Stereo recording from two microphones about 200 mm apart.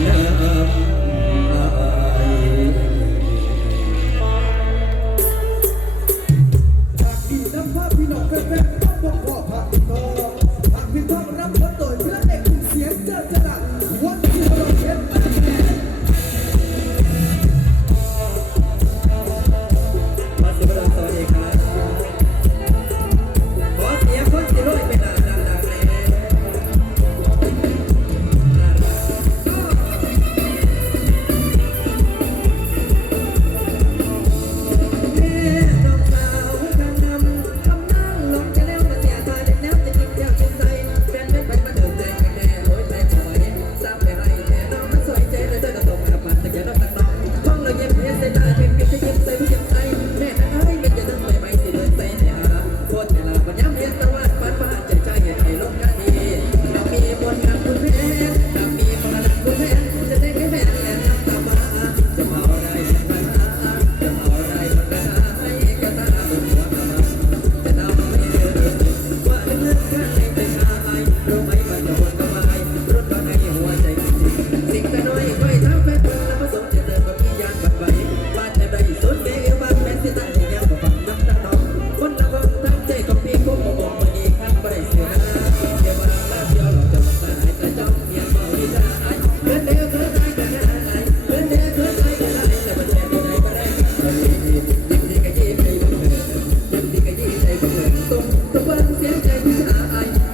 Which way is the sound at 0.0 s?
35° right (ahead or behind).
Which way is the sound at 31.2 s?
40° right (ahead or behind).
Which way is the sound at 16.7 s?
35° right (ahead or behind).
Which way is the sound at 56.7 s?
40° right (ahead or behind).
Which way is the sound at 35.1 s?
40° right (ahead or behind).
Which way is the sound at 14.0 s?
35° right (ahead or behind).